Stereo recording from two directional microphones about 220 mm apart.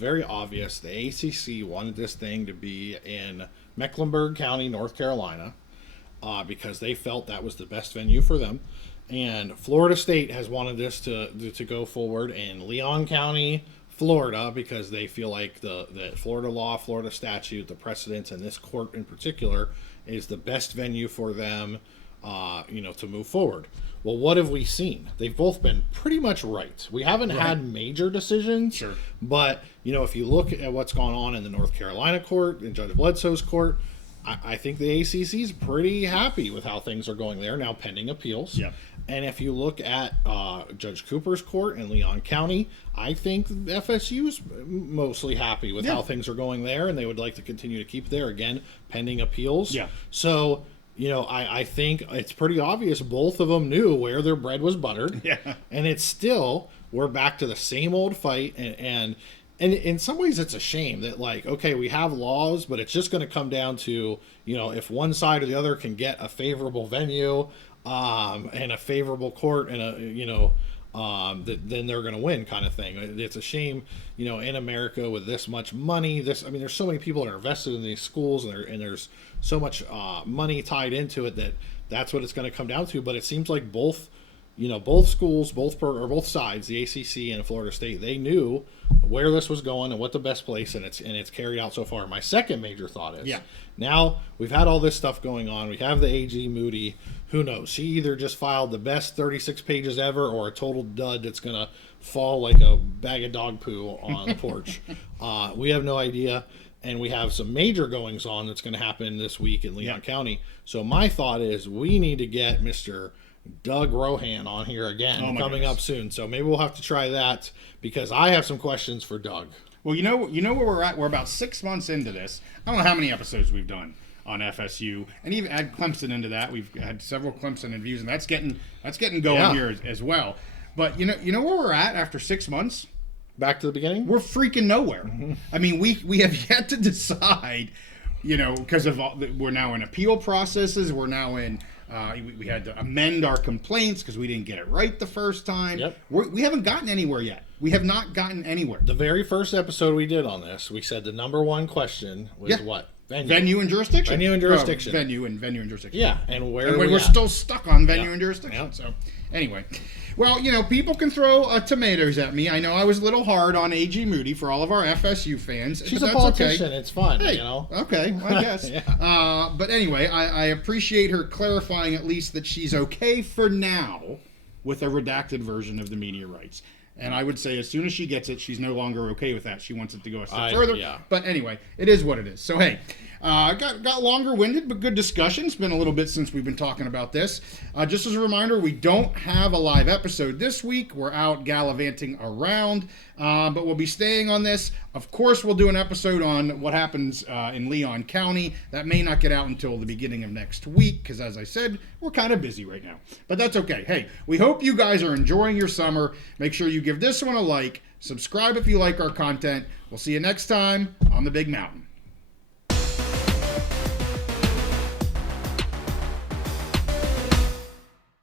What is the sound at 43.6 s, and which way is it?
Speech, 30° left (ahead or behind).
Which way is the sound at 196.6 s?
30° right (ahead or behind).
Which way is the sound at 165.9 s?
25° left (ahead or behind).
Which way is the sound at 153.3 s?
40° right (ahead or behind).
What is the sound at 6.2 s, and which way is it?
Speech, 35° left (ahead or behind).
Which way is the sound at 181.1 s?
45° right (ahead or behind).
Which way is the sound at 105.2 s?
35° left (ahead or behind).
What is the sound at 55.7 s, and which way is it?
Speech, 30° left (ahead or behind).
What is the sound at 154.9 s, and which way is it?
Speech, 40° right (ahead or behind).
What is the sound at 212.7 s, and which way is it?
Music, centre (ahead or behind).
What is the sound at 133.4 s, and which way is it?
Speech, 25° left (ahead or behind).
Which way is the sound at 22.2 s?
30° left (ahead or behind).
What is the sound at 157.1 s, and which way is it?
Speech, 40° right (ahead or behind).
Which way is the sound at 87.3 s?
30° left (ahead or behind).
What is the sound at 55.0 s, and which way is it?
Speech, 35° right (ahead or behind).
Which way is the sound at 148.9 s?
25° left (ahead or behind).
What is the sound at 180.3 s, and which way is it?
Speech, 30° left (ahead or behind).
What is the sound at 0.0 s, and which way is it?
Speech, 30° left (ahead or behind).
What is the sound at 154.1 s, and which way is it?
Speech, 30° left (ahead or behind).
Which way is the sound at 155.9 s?
25° left (ahead or behind).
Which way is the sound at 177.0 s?
40° right (ahead or behind).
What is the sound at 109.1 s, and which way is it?
Speech, 25° left (ahead or behind).